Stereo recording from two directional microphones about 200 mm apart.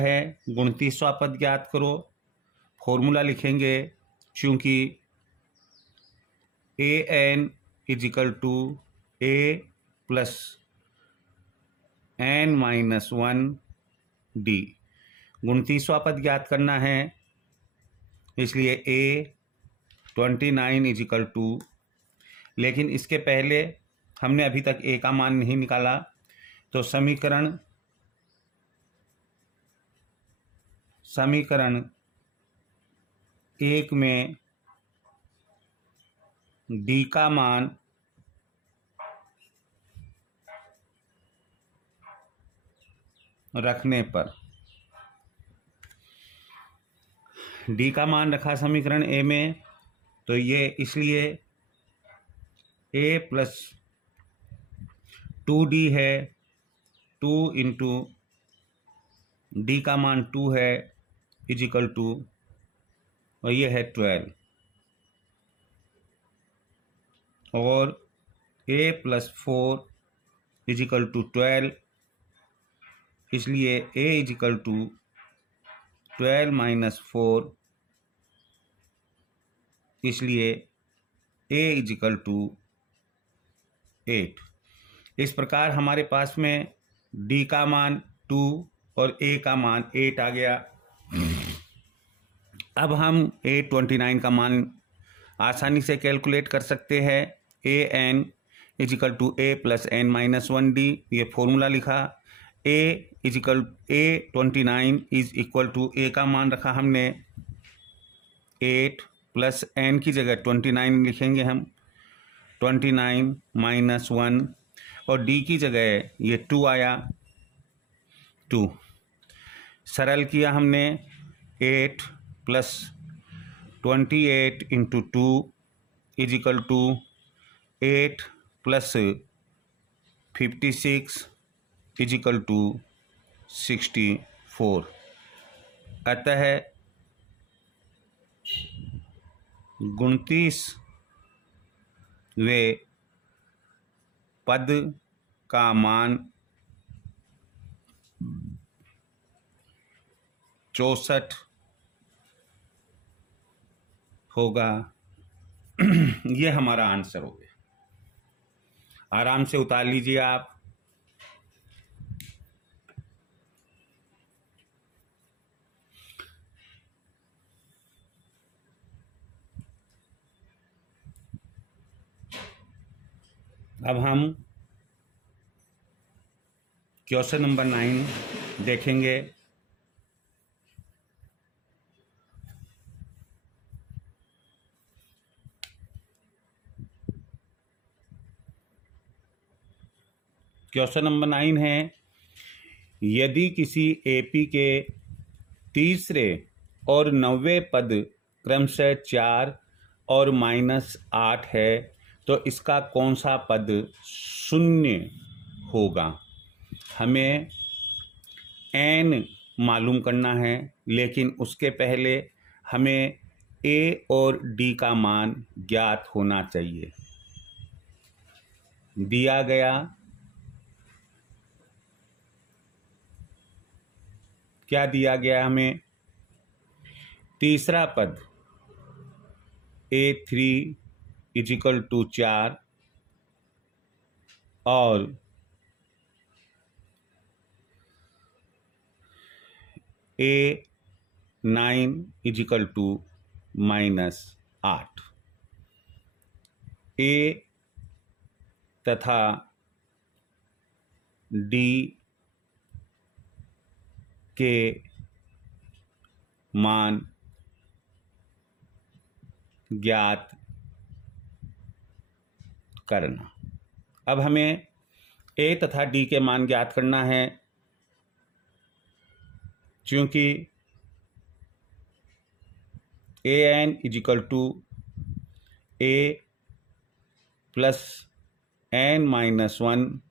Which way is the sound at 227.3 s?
35° right (ahead or behind).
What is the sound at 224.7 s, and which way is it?
Speech, 35° right (ahead or behind).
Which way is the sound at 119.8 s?
55° right (ahead or behind).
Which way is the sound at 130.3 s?
55° right (ahead or behind).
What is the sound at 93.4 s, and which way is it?
Speech, 50° right (ahead or behind).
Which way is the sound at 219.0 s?
35° right (ahead or behind).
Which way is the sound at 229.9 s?
35° right (ahead or behind).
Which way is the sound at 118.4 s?
55° right (ahead or behind).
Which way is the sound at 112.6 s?
55° right (ahead or behind).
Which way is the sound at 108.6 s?
55° right (ahead or behind).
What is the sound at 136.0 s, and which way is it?
Speech, 55° right (ahead or behind).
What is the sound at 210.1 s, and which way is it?
Speech, 35° right (ahead or behind).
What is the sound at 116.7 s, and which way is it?
Speech, 55° right (ahead or behind).